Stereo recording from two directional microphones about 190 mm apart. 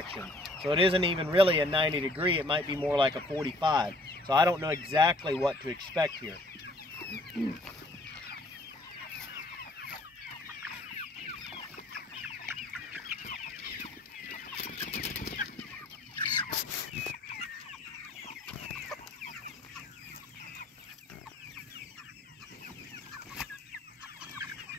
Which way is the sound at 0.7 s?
30° right (ahead or behind).